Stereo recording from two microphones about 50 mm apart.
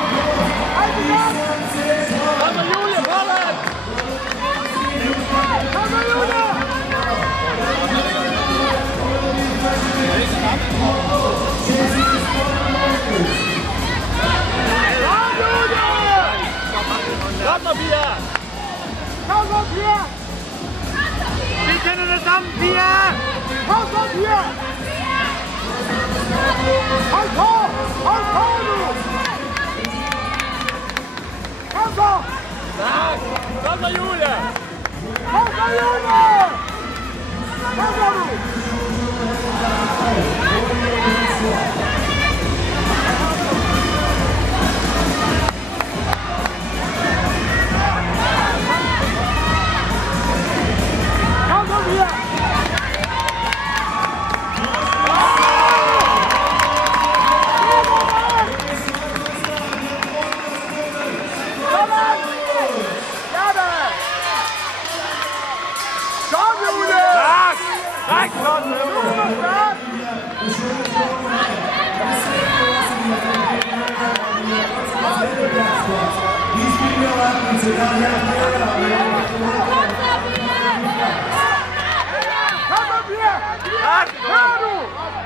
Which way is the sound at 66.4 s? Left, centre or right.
Right.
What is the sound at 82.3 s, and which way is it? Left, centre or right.
Crowd, right.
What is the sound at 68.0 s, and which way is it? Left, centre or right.
Speech, left.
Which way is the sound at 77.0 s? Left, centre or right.
Left.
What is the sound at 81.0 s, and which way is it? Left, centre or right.
Music, right.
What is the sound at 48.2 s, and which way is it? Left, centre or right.
Music, centre.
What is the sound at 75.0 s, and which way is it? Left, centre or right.
Speech, right.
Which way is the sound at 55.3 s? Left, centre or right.
Right.